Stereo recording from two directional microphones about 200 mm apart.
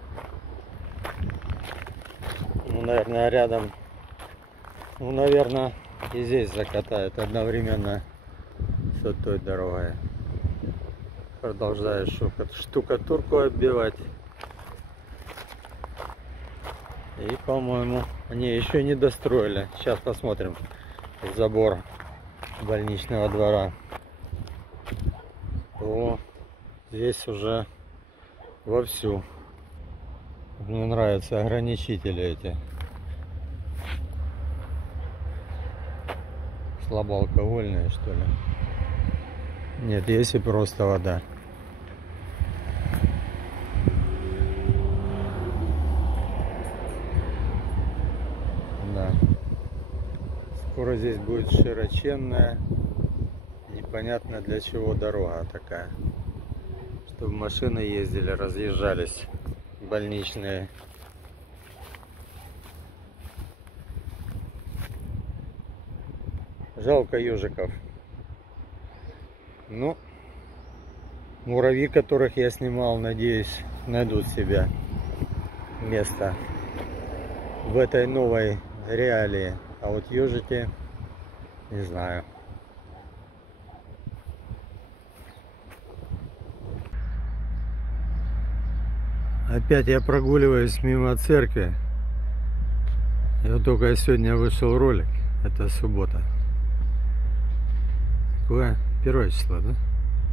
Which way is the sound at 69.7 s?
10° right (ahead or behind).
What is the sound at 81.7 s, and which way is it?
Speech, 15° right (ahead or behind).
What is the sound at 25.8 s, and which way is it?
Speech, 10° right (ahead or behind).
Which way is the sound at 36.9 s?
10° right (ahead or behind).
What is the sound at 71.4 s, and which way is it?
Speech, 10° right (ahead or behind).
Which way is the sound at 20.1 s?
5° right (ahead or behind).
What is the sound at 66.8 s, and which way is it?
Speech, 10° right (ahead or behind).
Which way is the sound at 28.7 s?
5° right (ahead or behind).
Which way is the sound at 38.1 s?
35° right (ahead or behind).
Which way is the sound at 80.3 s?
15° right (ahead or behind).